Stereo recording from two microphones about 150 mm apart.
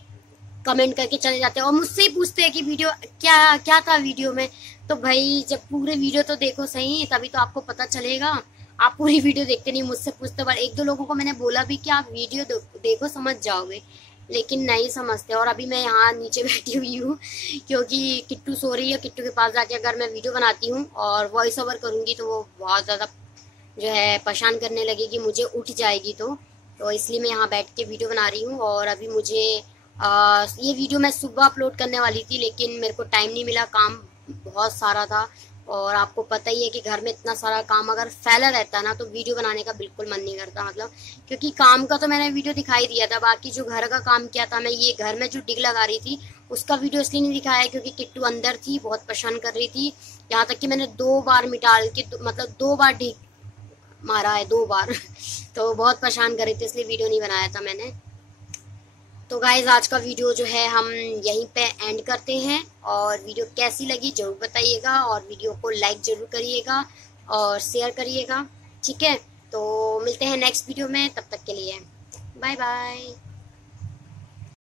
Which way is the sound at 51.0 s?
25° left (ahead or behind).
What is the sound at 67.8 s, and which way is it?
A child's voice, centre (ahead or behind).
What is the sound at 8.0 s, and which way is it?
A woman's voice, 5° left (ahead or behind).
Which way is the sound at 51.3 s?
5° left (ahead or behind).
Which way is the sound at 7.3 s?
25° left (ahead or behind).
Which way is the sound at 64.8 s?
20° left (ahead or behind).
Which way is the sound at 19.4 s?
Centre (ahead or behind).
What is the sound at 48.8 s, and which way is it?
Speech, 20° left (ahead or behind).